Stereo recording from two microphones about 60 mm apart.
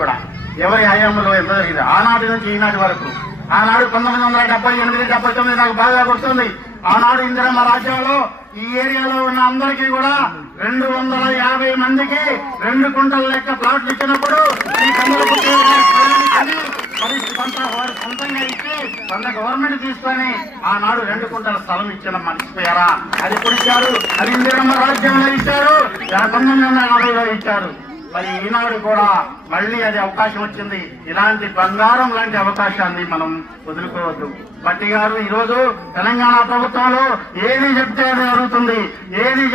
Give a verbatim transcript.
కూడా ఎవరి హయాంలో ఎంత జరిగింది ఆనాటి నుంచి ఈనాటి వరకు. ఆనాడు పంతొమ్మిది వందల డెబ్బై ఎనిమిది డెబ్బై తొమ్మిది నాకు బాగా గుర్తుంది. ఆనాడు ఇందిరమ్మ రాజ్యంలో ఈ ఏరియాలో ఉన్న అందరికీ కూడా రెండు వందల యాభై మందికి రెండు కుంటల లెక్క ప్లాట్లు ఇచ్చినప్పుడు ఈ కందులకుర్తి పరిస్థితి వారు సొంతంగా ఇచ్చి కొంత గవర్నమెంట్ తీసుకొని ఆనాడు రెండు కుంటల స్థలం ఇచ్చిన మర్చిపోయారా? అది ఎప్పుడు ఇచ్చారు? అది ఇందిరమ్మ రాజ్యంలో ఇచ్చారు, పంతొమ్మిది వందల నలభైలో ఇచ్చారు. మరి ఈనాడు కూడా మళ్లీ అది అవకాశం వచ్చింది. ఇలాంటి బంగారం లాంటి అవకాశాన్ని మనం వదులుకోవద్దు. భట్టి గారు ఈ రోజు తెలంగాణ ప్రభుత్వంలో ఏది చెప్తే అది జరుగుతుంది, ఏది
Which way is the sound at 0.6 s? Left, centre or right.
Left.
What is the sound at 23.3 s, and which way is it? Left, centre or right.
A man's voice, centre.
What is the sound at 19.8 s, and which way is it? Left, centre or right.
A man's voice, left.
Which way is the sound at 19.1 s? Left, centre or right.
Left.